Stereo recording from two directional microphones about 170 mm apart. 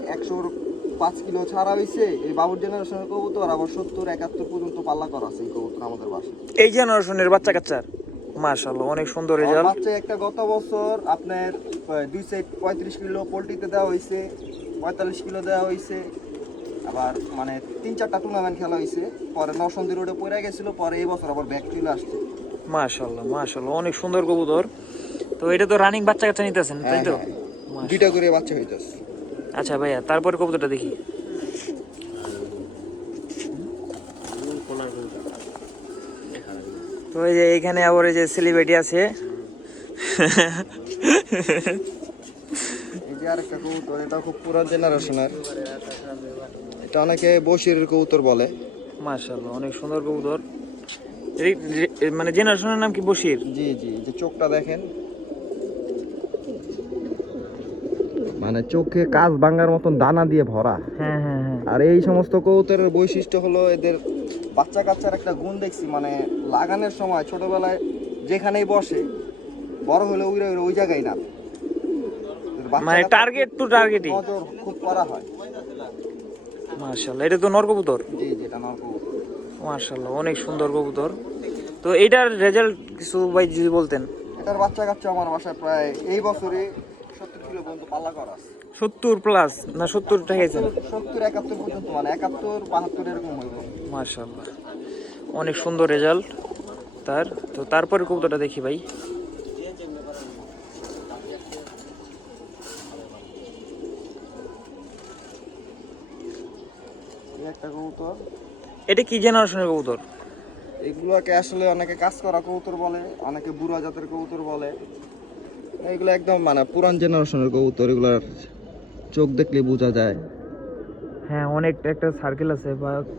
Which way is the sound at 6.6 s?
15° left (ahead or behind).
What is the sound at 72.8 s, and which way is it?
A man's voice, 10° left (ahead or behind).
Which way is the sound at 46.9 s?
60° left (ahead or behind).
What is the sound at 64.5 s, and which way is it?
Speech, 50° left (ahead or behind).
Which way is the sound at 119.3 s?
70° left (ahead or behind).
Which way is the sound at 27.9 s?
65° left (ahead or behind).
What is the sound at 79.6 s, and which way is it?
A man's voice, 10° left (ahead or behind).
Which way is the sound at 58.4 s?
65° left (ahead or behind).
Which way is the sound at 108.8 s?
15° left (ahead or behind).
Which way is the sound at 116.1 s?
60° left (ahead or behind).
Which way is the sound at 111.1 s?
65° left (ahead or behind).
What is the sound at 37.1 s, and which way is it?
Speech, 15° left (ahead or behind).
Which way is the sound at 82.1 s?
10° left (ahead or behind).